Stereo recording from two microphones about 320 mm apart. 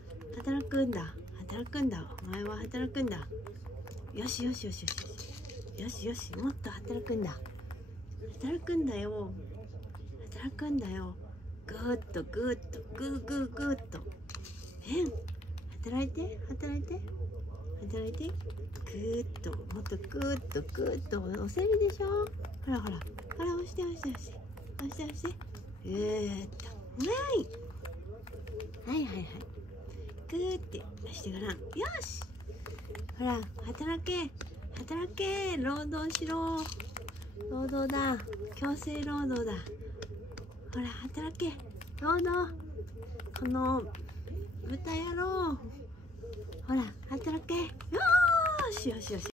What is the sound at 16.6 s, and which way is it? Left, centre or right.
Speech, centre.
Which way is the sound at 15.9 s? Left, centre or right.
Centre.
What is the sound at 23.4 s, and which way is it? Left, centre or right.
Speech, centre.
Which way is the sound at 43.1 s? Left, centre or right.
Left.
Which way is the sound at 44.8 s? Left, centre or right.
Centre.